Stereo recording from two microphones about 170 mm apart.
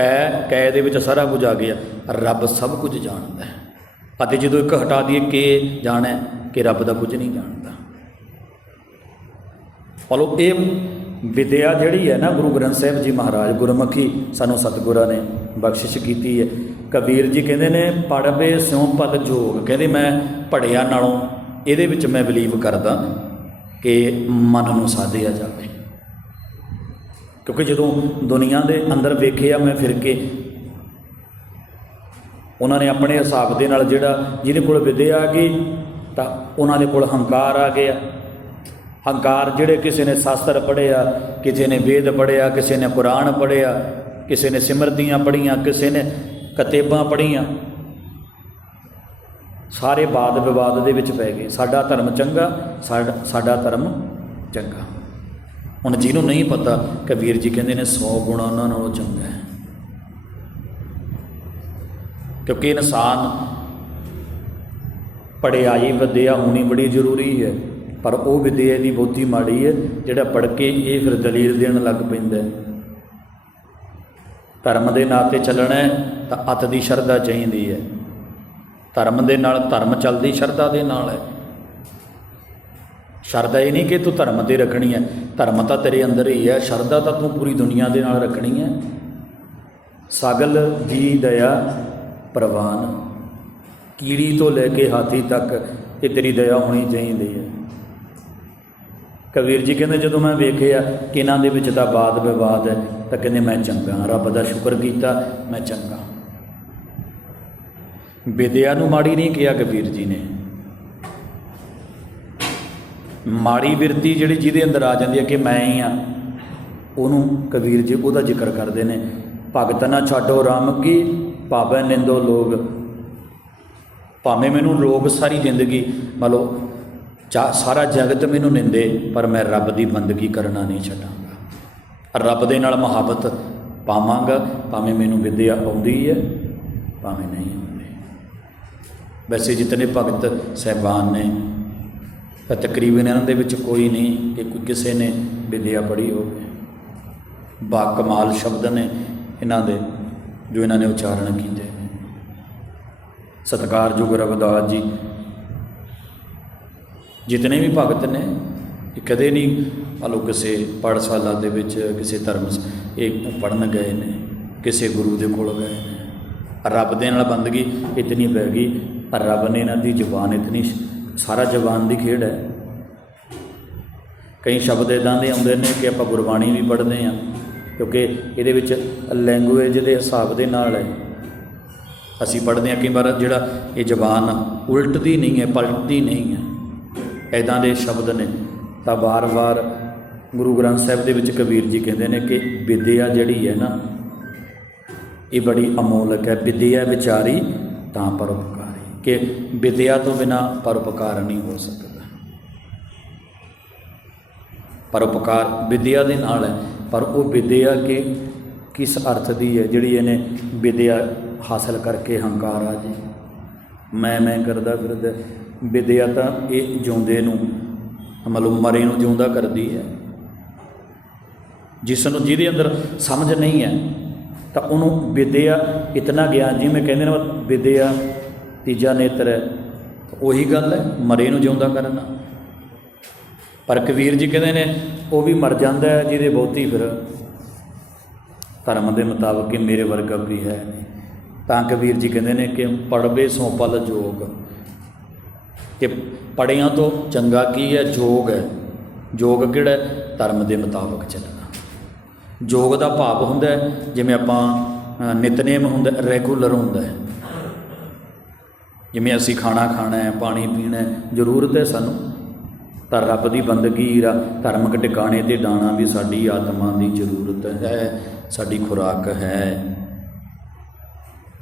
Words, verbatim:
ਐ ਕੈ ਦੇ ਵਿੱਚ ਸਾਰਾ ਕੁਝ ਆ ਗਿਆ। ਰੱਬ ਸਭ ਕੁਝ ਜਾਣਦਾ ਹੈ, ਅਤੇ ਜਦੋਂ ਇੱਕ ਹਟਾ ਦਈਏ ਕਿ ਜਾਣੈ ਕਿ ਰੱਬ ਦਾ ਕੁਝ ਨਹੀਂ ਜਾਣਦਾ। ਮਤਲਬ ਇਹ ਵਿਦਿਆ ਜਿਹੜੀ ਹੈ ਨਾ ਗੁਰੂ ਗ੍ਰੰਥ ਸਾਹਿਬ ਜੀ ਮਹਾਰਾਜ ਗੁਰਮੁਖੀ ਸਾਨੂੰ ਸਤਿਗੁਰਾਂ ਨੇ ਬਖਸ਼ਿਸ਼ ਕੀਤੀ ਹੈ। ਕਬੀਰ ਜੀ ਕਹਿੰਦੇ ਨੇ ਪੜ੍ਹਵੇ ਸਿਉ ਪਦ ਜੋਗ, ਕਹਿੰਦੇ ਮੈਂ ਪੜ੍ਹਿਆ ਨਾਲੋਂ ਇਹਦੇ ਵਿੱਚ ਮੈਂ ਬਿਲੀਵ ਕਰਦਾ ਕਿ ਮਨ ਨੂੰ ਸਾਧਿਆ ਜਾਵੇ, ਕਿਉਂਕਿ ਜਦੋਂ ਦੁਨੀਆ ਦੇ ਅੰਦਰ ਵੇਖਿਆ ਮੈਂ ਫਿਰ ਕੇ ਉਹਨਾਂ ਨੇ ਆਪਣੇ ਹਿਸਾਬ ਦੇ ਨਾਲ ਜਿਹੜਾ ਜਿਹਦੇ ਕੋਲ ਵਿਦਿਆ ਆ ਗਈ ਤਾਂ ਉਹਨਾਂ ਦੇ ਕੋਲ ਹੰਕਾਰ ਆ ਗਿਆ। ਹੰਕਾਰ ਜਿਹੜੇ ਕਿਸੇ ਨੇ ਸ਼ਾਸਤਰ ਪੜ੍ਹਿਆ, ਕਿਸੇ ਨੇ ਵੇਦ ਪੜ੍ਹਿਆ, ਕਿਸੇ ਨੇ ਕੁਰਾਨ ਪੜ੍ਹਿਆ, ਕਿਸੇ ਨੇ ਸਿਮਰਤੀਆਂ ਪੜ੍ਹੀਆਂ, ਕਿਸੇ ਨੇ ਕਤੇਬਾਂ ਪੜ੍ਹੀਆਂ, ਸਾਰੇ ਵਾਦ ਵਿਵਾਦ ਦੇ ਵਿੱਚ ਪੈ ਗਏ। ਸਾਡਾ ਧਰਮ ਚੰਗਾ, ਸਾਡਾ ਸਾਡਾ ਧਰਮ ਚੰਗਾ। ਹੁਣ ਜਿਹਨੂੰ ਨਹੀਂ ਪਤਾ ਕਬੀਰ ਜੀ ਕਹਿੰਦੇ ਨੇ ਸੌ ਗੁਣਾ ਉਹਨਾਂ ਨਾਲੋਂ ਚੰਗਾ ਹੈ, ਕਿਉਂਕਿ ਇਨਸਾਨ ਪੜ੍ਹਾਈ ਵਿਦਿਆ ਹੋਣੀ ਬੜੀ ਜ਼ਰੂਰੀ ਹੈ, ਪਰ ਉਹ ਵਿਦਿਆ ਦੀ ਬਹੁਤੀ ਮਾੜੀ ਹੈ ਜਿਹੜਾ ਪੜ੍ਹ ਕੇ ਇਹ ਫਿਰ ਦਲੀਲ ਦੇਣ ਲੱਗ ਪੈਂਦਾ। ਧਰਮ ਦੇ ਨਾਂ 'ਤੇ ਚੱਲਣਾ ਤਾਂ ਅੱਤ ਦੀ ਸ਼ਰਧਾ ਚਾਹੀਦੀ ਹੈ। ਧਰਮ ਦੇ ਨਾਲ ਧਰਮ ਚੱਲਦੀ ਸ਼ਰਧਾ ਦੇ ਨਾਲ ਹੈ। ਸ਼ਰਧਾ ਇਹ ਨਹੀਂ ਕਿ ਤੂੰ ਧਰਮ 'ਤੇ ਰੱਖਣੀ ਹੈ, ਧਰਮ ਤਾਂ ਤੇਰੇ ਅੰਦਰ ਹੀ ਹੈ, ਸ਼ਰਧਾ ਤਾਂ ਤੂੰ ਪੂਰੀ ਦੁਨੀਆ ਦੇ ਨਾਲ ਰੱਖਣੀ ਹੈ। ਸਗਲ ਜੀ ਦਇਆ ਪ੍ਰਵਾਨ, ਕੀੜੀ ਤੋਂ ਲੈ ਕੇ ਹਾਥੀ ਤੱਕ ਇਹ ਤੇਰੀ ਦਇਆ ਹੋਣੀ ਚਾਹੀਦੀ ਹੈ। ਕਬੀਰ ਜੀ ਕਹਿੰਦੇ ਜਦੋਂ ਮੈਂ ਵੇਖਿਆ ਕਿ ਇਹਨਾਂ ਦੇ ਵਿੱਚ ਤਾਂ ਵਾਦ ਵਿਵਾਦ ਹੈ ਤਾਂ ਕਹਿੰਦੇ ਮੈਂ ਚੰਗਾ, ਰੱਬ ਦਾ ਸ਼ੁਕਰ ਕੀਤਾ ਮੈਂ ਚੰਗਾ। ਵਿਦਿਆ ਨੂੰ ਮਾੜੀ ਨਹੀਂ ਕਿਹਾ ਕਬੀਰ ਜੀ ਨੇ। ਮਾੜੀ ਬਿਰਤੀ ਜਿਹੜੀ ਜਿਹਦੇ ਅੰਦਰ ਆ ਜਾਂਦੀ ਹੈ ਕਿ ਮੈਂ ਹੀ ਹਾਂ, ਉਹਨੂੰ ਕਬੀਰ ਜੀ ਉਹਦਾ ਜ਼ਿਕਰ ਕਰਦੇ ਨੇ। ਭਗਤ ਨਾ ਛੱਡੋ ਰਾਮ ਕੀ ਭਾਵੇਂ ਨਿੰਦੋ ਲੋਕ, ਭਾਵੇਂ ਮੈਨੂੰ ਲੋਕ ਸਾਰੀ ਜ਼ਿੰਦਗੀ ਮਤਲਬ ਚਾ ਸਾਰਾ ਜਗਤ ਮੈਨੂੰ ਨਿੰਦੇ, ਪਰ ਮੈਂ ਰੱਬ ਦੀ ਬੰਦਗੀ ਕਰਨਾ ਨਹੀਂ ਛੱਡਾਂਗਾ। ਰੱਬ ਦੇ ਨਾਲ ਮੁਹੱਬਤ ਪਾਵਾਂਗਾ, ਭਾਵੇਂ ਮੈਨੂੰ ਵਿਦਿਆ ਆਉਂਦੀ ਹੈ ਭਾਵੇਂ ਨਹੀਂ ਆਉਂਦੀ। ਵੈਸੇ ਜਿਤਨੇ ਭਗਤ ਸਾਹਿਬਾਨ ਨੇ ਤਾਂ ਤਕਰੀਬਨ ਇਹਨਾਂ ਦੇ ਵਿੱਚ ਕੋਈ ਨਹੀਂ ਕਿ ਕੋਈ ਕਿਸੇ ਨੇ ਵਿਦਿਆ ਪੜ੍ਹੀ ਹੋਵੇ। ਬਾਕਮਾਲ ਸ਼ਬਦ ਨੇ ਇਹਨਾਂ ਦੇ ਜੋ ਇਹਨਾਂ ਨੇ ਉਚਾਰਨ ਕੀਤੇ ਨੇ। ਸਤਿਕਾਰਯੋਗ ਰਵਿਦਾਸ ਜੀ ਜਿਤਨੇ ਵੀ ਭਗਤ ਨੇ ਇਹ ਕਦੇ ਨਹੀਂ ਮੰਨ ਲਓ ਕਿਸੇ ਪਾਠਸ਼ਾਲਾ ਦੇ ਵਿੱਚ ਕਿਸੇ ਧਰਮ ਇਹ ਪੜ੍ਹਨ ਗਏ ਨੇ, ਕਿਸੇ ਗੁਰੂ ਦੇ ਕੋਲ ਗਏ ਨੇ। ਰੱਬ ਦੇ ਨਾਲ ਬੰਦਗੀ ਇਤਨੀ ਪੈ ਗਈ, ਪਰ ਰੱਬ ਨੇ ਇਹਨਾਂ ਦੀ ਜ਼ੁਬਾਨ ਇਤਨੀ, ਸਾਰਾ ਜ਼ੁਬਾਨ ਦੀ ਖੇਡ ਹੈ। ਕਈ ਸ਼ਬਦ ਇੱਦਾਂ ਦੇ ਆਉਂਦੇ ਨੇ ਕਿ ਆਪਾਂ ਗੁਰਬਾਣੀ ਵੀ ਪੜ੍ਹਦੇ ਹਾਂ, ਕਿਉਂਕਿ ਇਹਦੇ ਵਿੱਚ ਲੈਂਗੁਏਜ ਦੇ ਹਿਸਾਬ ਦੇ ਨਾਲ ਹੈ ਅਸੀਂ ਪੜ੍ਹਦੇ ਹਾਂ। ਕਈ ਵਾਰ ਜਿਹੜਾ ਇਹ ਜ਼ੁਬਾਨ ਉਲਟਦੀ ਨਹੀਂ ਹੈ, ਪਲਟਦੀ ਨਹੀਂ ਹੈ, ਇੱਦਾਂ ਦੇ ਸ਼ਬਦ ਨੇ। ਤਾਂ ਵਾਰ-ਵਾਰ ਗੁਰੂ ਗ੍ਰੰਥ ਸਾਹਿਬ ਦੇ ਵਿੱਚ ਕਬੀਰ ਜੀ ਕਹਿੰਦੇ ਨੇ ਕਿ ਵਿਦਿਆ ਜਿਹੜੀ ਹੈ ਨਾ ਇਹ ਬੜੀ ਅਮੋਲਕ ਹੈ। ਵਿਦਿਆ ਵਿਚਾਰੀ ਤਾਂ ਪਰਉਪਕਾਰੀ, ਕਿ ਵਿਦਿਆ ਤੋਂ ਬਿਨਾਂ ਪਰਉਪਕਾਰ ਨਹੀਂ ਹੋ ਸਕਦਾ। ਪਰਉਪਕਾਰ ਵਿਦਿਆ ਦੇ ਨਾਲ ਹੈ, ਪਰ ਉਹ ਵਿਦਿਆ ਕਿ ਕਿਸ ਅਰਥ ਦੀ ਹੈ ਜਿਹੜੀ ਇਹਨੇ ਵਿਦਿਆ ਹਾਸਲ ਕਰਕੇ ਹੰਕਾਰ ਆ ਜੇ ਮੈਂ ਮੈਂ ਕਰਦਾ ਫਿਰਦਾ। ਵਿਦਿਆ ਤਾਂ ਇਹ ਜਿਉਂਦੇ ਨੂੰ ਮਤਲਬ ਮਰੇ ਨੂੰ ਜਿਉਂਦਾ ਕਰਦੀ ਹੈ। ਜਿਸ ਨੂੰ ਜਿਹਦੇ ਅੰਦਰ ਸਮਝ ਨਹੀਂ ਹੈ ਤਾਂ ਉਹਨੂੰ ਵਿਦਿਆ ਇਤਨਾ ਗਿਆਨ, ਜਿਵੇਂ ਕਹਿੰਦੇ ਨੇ ਵਿਦਿਆ ਤੀਜਾ ਨੇਤਰ ਹੈ, ਉਹੀ ਗੱਲ ਹੈ ਮਰੇ ਨੂੰ ਜਿਉਂਦਾ ਕਰਨਾ। ਪਰ ਕਬੀਰ ਜੀ ਕਹਿੰਦੇ ਨੇ ਉਹ ਵੀ ਮਰ ਜਾਂਦਾ ਹੈ ਜਿਹਦੇ ਬਹੁਤੀ ਫਿਰ ਧਰਮ ਦੇ ਮੁਤਾਬਕ ਕਿ ਮੇਰੇ ਵਰਗਾ ਵੀ ਹੈ ਨਹੀਂ। ਤਾਂ ਕਬੀਰ ਜੀ ਕਹਿੰਦੇ ਨੇ ਕਿ ਪੜ੍ਹਵੇ ਸੋ ਪਲ ਜੋਗ, ਕਿ ਪੜ੍ਹਿਆਂ ਤੋਂ ਚੰਗਾ ਕੀ ਹੈ? ਜੋਗ ਹੈ। ਜੋਗ ਕਿਹੜਾ? ਧਰਮ ਦੇ ਮੁਤਾਬਕ ਚੱਲਣਾ। ਜੋਗ ਦਾ ਭਾਵ ਹੁੰਦਾ ਜਿਵੇਂ ਆਪਾਂ ਨਿਤਨੇਮ ਹੁੰਦਾ, ਰੈਗੂਲਰ ਹੁੰਦਾ ਹੈ। ਜਿਵੇਂ ਅਸੀਂ ਖਾਣਾ ਖਾਣਾ ਹੈ, ਪਾਣੀ ਪੀਣਾ ਜ਼ਰੂਰਤ ਹੈ ਸਾਨੂੰ, ਤਾਂ ਰੱਬ ਦੀ ਬੰਦਗੀ ਧਾਰਮਿਕ ਟਿਕਾਣੇ 'ਤੇ ਡਾਣਾ ਵੀ ਸਾਡੀ ਆਤਮਾ ਦੀ ਜ਼ਰੂਰਤ ਹੈ, ਸਾਡੀ ਖੁਰਾਕ ਹੈ।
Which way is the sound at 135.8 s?
15° left (ahead or behind).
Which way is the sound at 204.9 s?
5° right (ahead or behind).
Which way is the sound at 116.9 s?
15° left (ahead or behind).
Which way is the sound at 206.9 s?
10° left (ahead or behind).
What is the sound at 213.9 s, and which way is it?
A man's voice, 10° left (ahead or behind).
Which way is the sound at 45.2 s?
10° right (ahead or behind).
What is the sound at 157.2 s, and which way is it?
A man's voice, centre (ahead or behind).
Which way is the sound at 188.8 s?
15° left (ahead or behind).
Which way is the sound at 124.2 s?
Centre (ahead or behind).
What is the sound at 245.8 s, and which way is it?
A man's voice, centre (ahead or behind).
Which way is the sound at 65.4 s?
5° left (ahead or behind).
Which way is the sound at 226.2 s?
10° left (ahead or behind).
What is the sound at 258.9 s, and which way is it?
A man's voice, 5° right (ahead or behind).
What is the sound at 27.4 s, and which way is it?
A man's voice, 10° left (ahead or behind).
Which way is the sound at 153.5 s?
10° left (ahead or behind).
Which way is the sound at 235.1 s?
10° left (ahead or behind).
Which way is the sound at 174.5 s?
10° left (ahead or behind).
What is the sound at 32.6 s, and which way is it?
A man's voice, 10° left (ahead or behind).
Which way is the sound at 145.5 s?
10° left (ahead or behind).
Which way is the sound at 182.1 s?
Centre (ahead or behind).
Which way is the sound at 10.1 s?
5° right (ahead or behind).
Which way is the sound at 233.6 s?
5° right (ahead or behind).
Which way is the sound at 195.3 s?
5° left (ahead or behind).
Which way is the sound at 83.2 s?
10° right (ahead or behind).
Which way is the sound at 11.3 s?
10° left (ahead or behind).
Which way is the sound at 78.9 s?
10° right (ahead or behind).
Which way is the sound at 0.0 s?
10° right (ahead or behind).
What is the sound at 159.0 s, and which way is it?
A man's voice, centre (ahead or behind).